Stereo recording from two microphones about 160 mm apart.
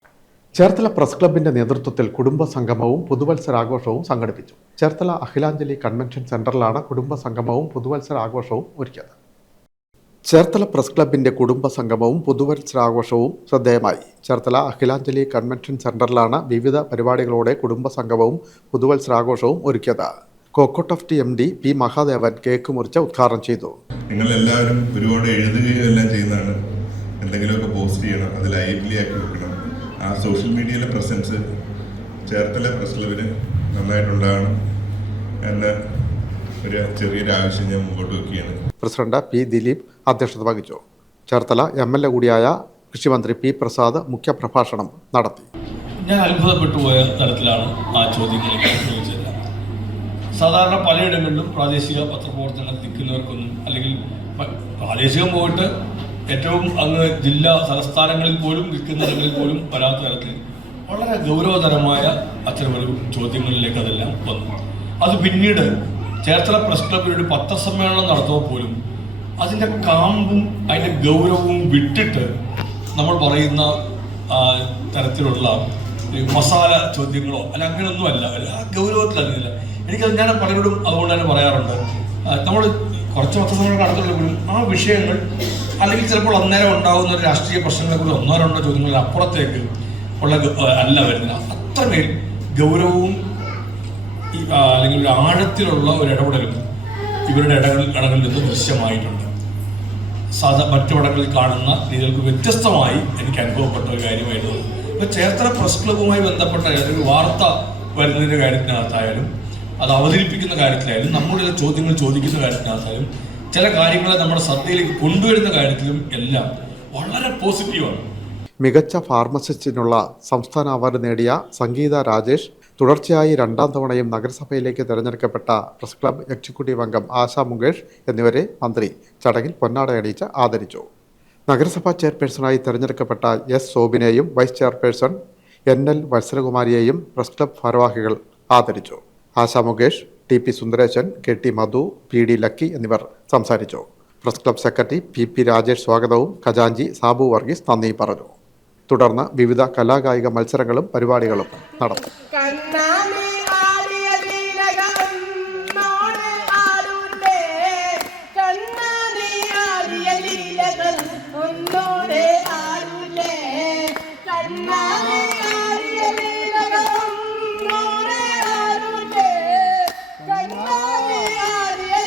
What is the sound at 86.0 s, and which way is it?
A man's voice, 50° right (ahead or behind).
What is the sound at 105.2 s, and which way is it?
A man's voice, 55° right (ahead or behind).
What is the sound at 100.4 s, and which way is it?
A man's voice, 50° right (ahead or behind).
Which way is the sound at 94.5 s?
55° right (ahead or behind).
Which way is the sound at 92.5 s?
55° right (ahead or behind).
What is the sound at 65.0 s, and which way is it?
A man's voice, 55° right (ahead or behind).